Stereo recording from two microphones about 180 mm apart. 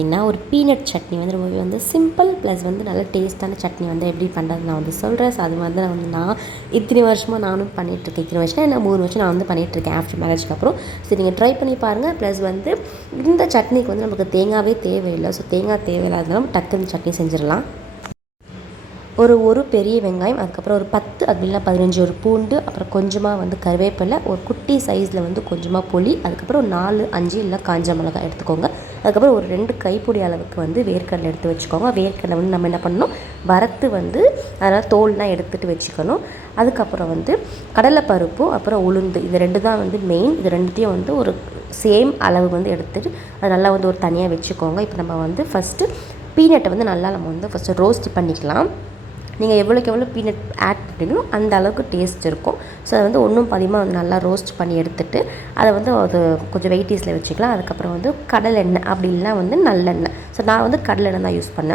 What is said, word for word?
நான் ஒரு பீனட் சட்னி வந்து ரொம்பவே வந்து சிம்பிள் ப்ளஸ் வந்து நல்ல டேஸ்ட்டான சட்னி வந்து எப்படி பண்ணுறது நான் வந்து சொல்கிறேன். ஸோ அது வந்து நான் வந்து நான் இத்தனை வருஷமாக நானும் பண்ணிகிட்ருக்கேன். இத்தனை வருஷம் என்ன மூணு வருஷம் நான் வந்து பண்ணிகிட்ருக்கேன் ஆஃப்டர் மேரேஜ்க்கு அப்புறம். ஸோ நீங்கள் ட்ரை பண்ணி பாருங்கள். ப்ளஸ் வந்து இந்த சட்னிக்கு வந்து நமக்கு தேங்காவே தேவையில்லை. ஸோ தேங்காய் தேவையில்லாதனால டக்குன்னு சட்னி செஞ்சிடலாம். ஒரு ஒரு பெரிய வெங்காயம், அதுக்கப்புறம் ஒரு பத்து அப்படின்னா பதினஞ்சு ஒரு பூண்டு, அப்புறம் கொஞ்சமாக வந்து கருவேப்பிலை, ஒரு குட்டி சைஸில் வந்து கொஞ்சமாக புளி, அதுக்கப்புறம் நாலு அஞ்சு இல்லை காஞ்ச மிளகாய் எடுத்துக்கோங்க. அதுக்கப்புறம் ஒரு ரெண்டு கைப்பிடி அளவுக்கு வந்து வேர்க்கடலை எடுத்து வச்சுக்கோங்க. வேர்க்கடலை வந்து நம்ம என்ன பண்ணணும், வறுத்து வந்து அதனால் தோல்லாம் எடுத்துகிட்டு வச்சுக்கணும். அதுக்கப்புறம் வந்து கடலைப்பருப்பும் அப்புறம் உளுந்து, இது ரெண்டு தான் வந்து மெயின். இது ரெண்டுத்தையும் வந்து ஒரு சேம் அளவு வந்து எடுத்துகிட்டு அது நல்லா வந்து ஒரு தனியாக வச்சுக்கோங்க. இப்போ நம்ம வந்து ஃபஸ்ட்டு பீனட்டை வந்து நல்லா நம்ம வந்து ஃபஸ்ட்டு ரோஸ்ட் பண்ணிக்கலாம். நீங்கள் எவ்வளோக்கு எவ்வளோ பீனட் ஆட் பண்ணுறீங்களோ அந்த அளவுக்கு டேஸ்ட் இருக்கும். ஸோ அதை வந்து ஒன்றும் பாதியமாக வந்து நல்லா ரோஸ்ட் பண்ணி எடுத்துகிட்டு அதை வந்து அது கொஞ்சம் வெயிட்டீஸில் வச்சுக்கலாம். அதுக்கப்புறம் வந்து கடலெண்ணெய் அப்படி இல்லைனா வந்து நல்லெண்ணெய். ஸோ நான் வந்து கடலெண்ணெய் தான் யூஸ் பண்ணேன்.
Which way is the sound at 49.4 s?
15° right (ahead or behind).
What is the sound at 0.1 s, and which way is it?
A woman's voice, 30° right (ahead or behind).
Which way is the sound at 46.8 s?
5° left (ahead or behind).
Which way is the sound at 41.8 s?
15° right (ahead or behind).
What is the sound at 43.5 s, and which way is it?
A woman's voice, 10° left (ahead or behind).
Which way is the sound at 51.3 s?
10° left (ahead or behind).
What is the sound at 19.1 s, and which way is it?
A woman's voice, 15° right (ahead or behind).